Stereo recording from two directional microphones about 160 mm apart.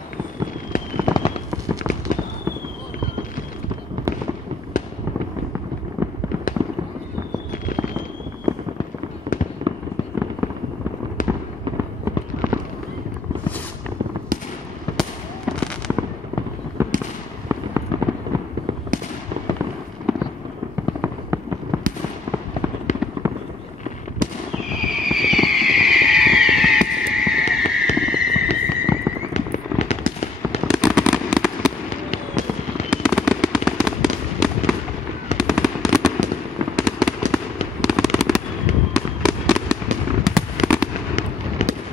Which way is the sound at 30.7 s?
5° right (ahead or behind).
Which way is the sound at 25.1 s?
Centre (ahead or behind).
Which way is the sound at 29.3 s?
40° left (ahead or behind).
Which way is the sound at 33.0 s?
Centre (ahead or behind).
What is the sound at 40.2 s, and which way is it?
Fireworks, centre (ahead or behind).